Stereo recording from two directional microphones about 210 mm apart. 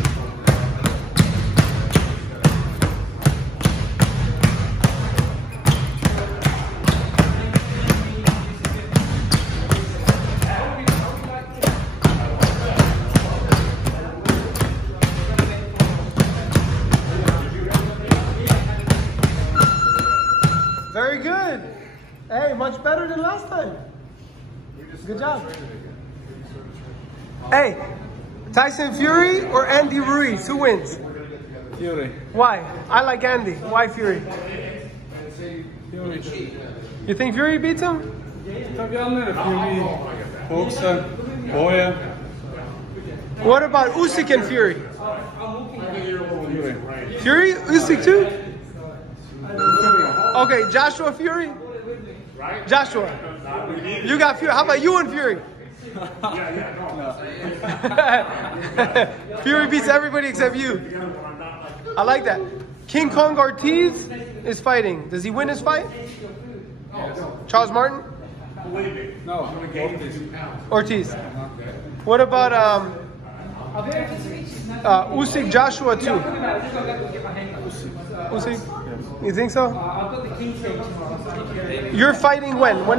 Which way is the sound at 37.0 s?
5° left (ahead or behind).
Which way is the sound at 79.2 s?
15° left (ahead or behind).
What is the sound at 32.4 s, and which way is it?
Speech, 10° left (ahead or behind).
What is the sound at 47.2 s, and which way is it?
Speech, centre (ahead or behind).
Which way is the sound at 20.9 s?
20° left (ahead or behind).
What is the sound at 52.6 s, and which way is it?
Speech, centre (ahead or behind).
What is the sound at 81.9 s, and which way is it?
A man's voice, centre (ahead or behind).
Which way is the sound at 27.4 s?
10° left (ahead or behind).